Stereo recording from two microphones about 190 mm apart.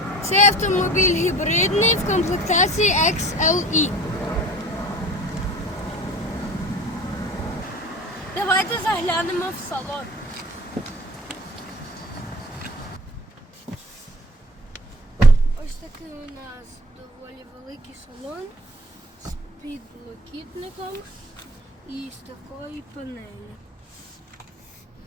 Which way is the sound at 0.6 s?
40° left (ahead or behind).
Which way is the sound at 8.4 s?
10° left (ahead or behind).